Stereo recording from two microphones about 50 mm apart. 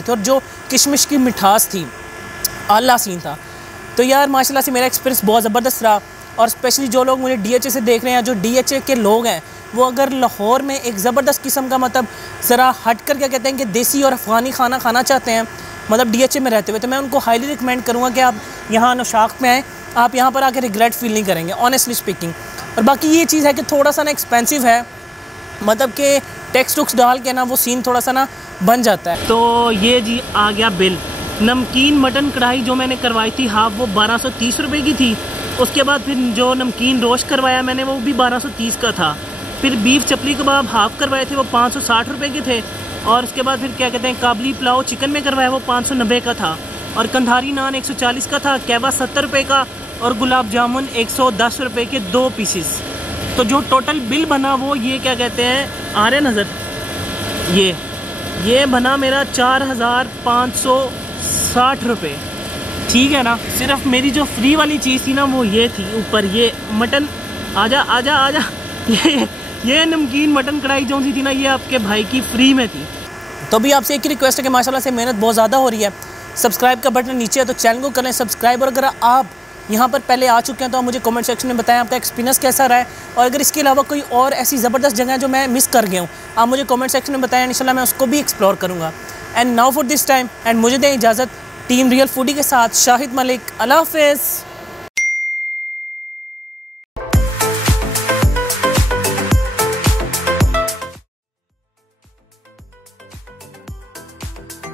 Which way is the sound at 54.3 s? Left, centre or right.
Centre.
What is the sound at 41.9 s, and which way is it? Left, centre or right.
Speech, right.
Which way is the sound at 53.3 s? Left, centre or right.
Right.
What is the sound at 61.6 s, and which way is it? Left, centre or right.
Speech, centre.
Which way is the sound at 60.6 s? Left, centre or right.
Right.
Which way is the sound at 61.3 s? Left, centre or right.
Right.